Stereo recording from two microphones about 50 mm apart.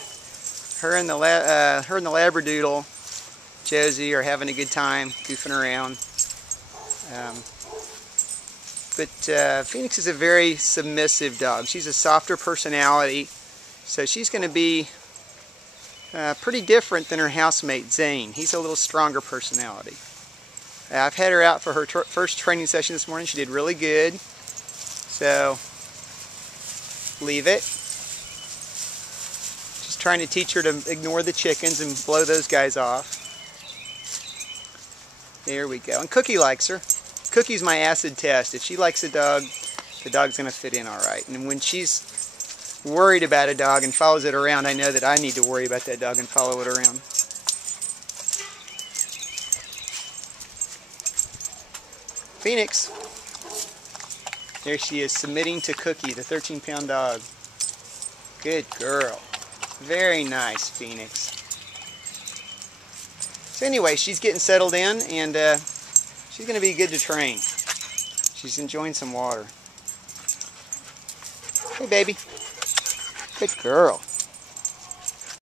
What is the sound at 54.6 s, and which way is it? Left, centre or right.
Speech, centre.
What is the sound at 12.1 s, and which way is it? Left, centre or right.
Speech, centre.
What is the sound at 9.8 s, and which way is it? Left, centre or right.
Speech, centre.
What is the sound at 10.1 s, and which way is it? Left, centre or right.
Speech, centre.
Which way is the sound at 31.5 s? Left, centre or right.
Centre.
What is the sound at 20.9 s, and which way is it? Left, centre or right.
Speech, centre.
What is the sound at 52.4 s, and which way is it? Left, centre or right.
Speech, centre.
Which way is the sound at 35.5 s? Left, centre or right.
Centre.